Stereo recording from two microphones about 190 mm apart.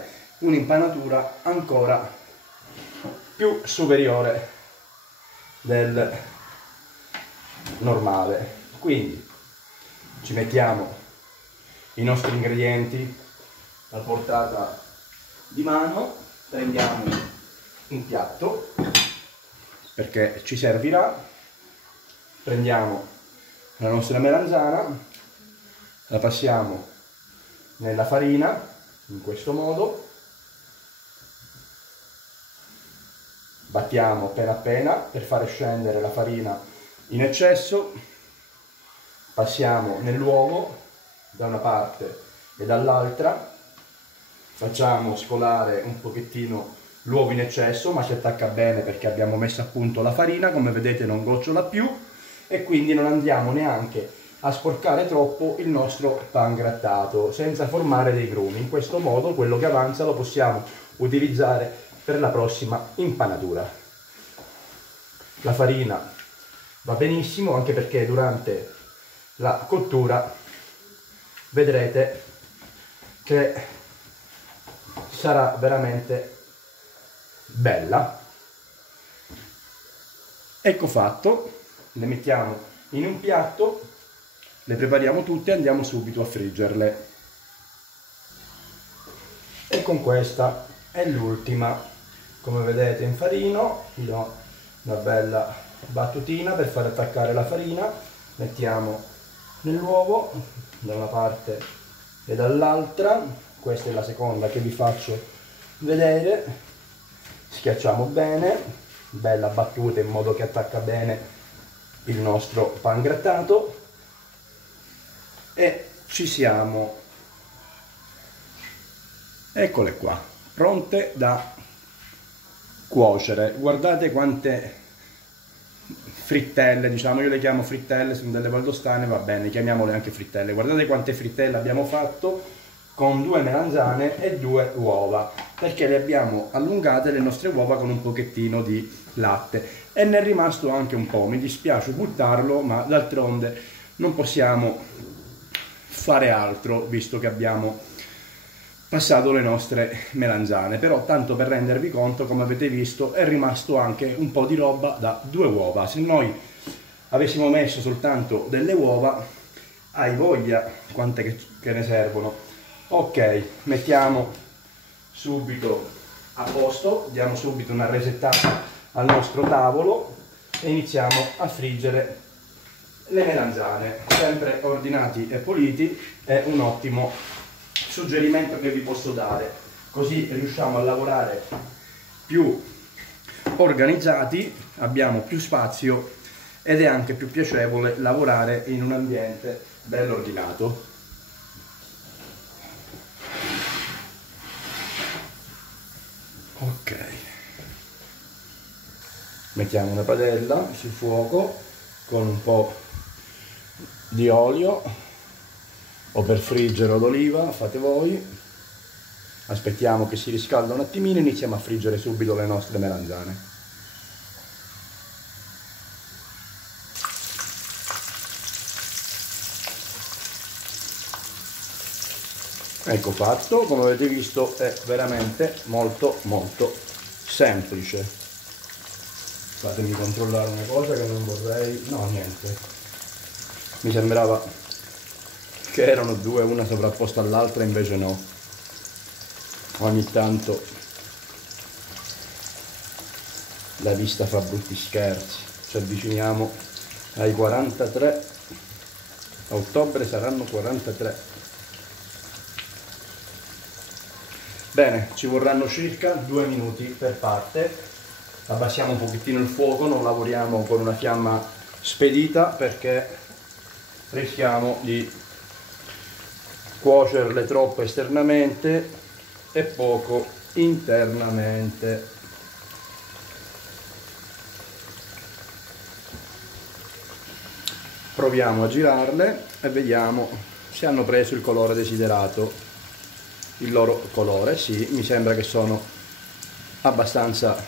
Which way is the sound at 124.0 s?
55° right (ahead or behind).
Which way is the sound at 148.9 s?
50° right (ahead or behind).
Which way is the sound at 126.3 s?
55° right (ahead or behind).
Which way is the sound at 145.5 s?
50° right (ahead or behind).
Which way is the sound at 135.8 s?
45° right (ahead or behind).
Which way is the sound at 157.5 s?
55° right (ahead or behind).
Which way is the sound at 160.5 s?
60° right (ahead or behind).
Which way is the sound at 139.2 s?
50° right (ahead or behind).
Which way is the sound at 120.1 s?
55° right (ahead or behind).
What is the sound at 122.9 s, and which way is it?
Speech, 20° right (ahead or behind).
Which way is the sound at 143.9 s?
55° right (ahead or behind).